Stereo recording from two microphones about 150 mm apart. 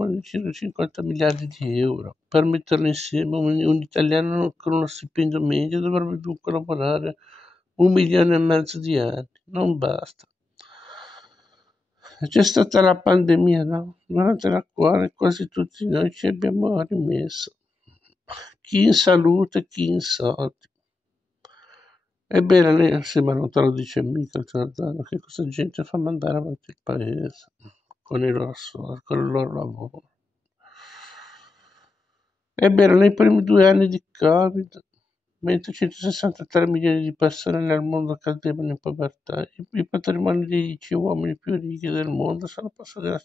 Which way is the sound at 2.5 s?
40° right (ahead or behind).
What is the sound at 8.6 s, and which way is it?
Speech, 40° right (ahead or behind).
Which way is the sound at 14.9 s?
30° right (ahead or behind).